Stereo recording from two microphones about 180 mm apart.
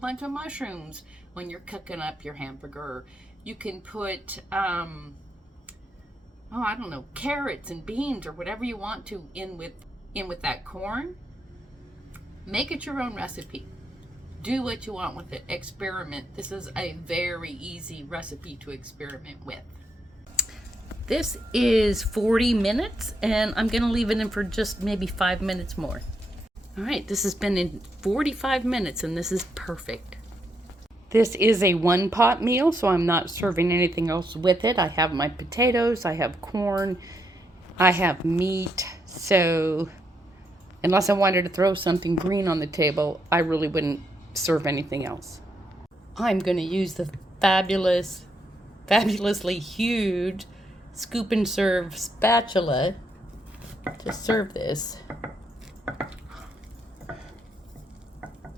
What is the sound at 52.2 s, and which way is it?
Speech, 20° left (ahead or behind).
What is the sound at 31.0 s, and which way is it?
Speech, 15° right (ahead or behind).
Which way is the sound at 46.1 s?
Centre (ahead or behind).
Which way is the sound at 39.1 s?
15° right (ahead or behind).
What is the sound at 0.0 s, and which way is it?
A woman's voice, 5° right (ahead or behind).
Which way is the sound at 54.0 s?
20° left (ahead or behind).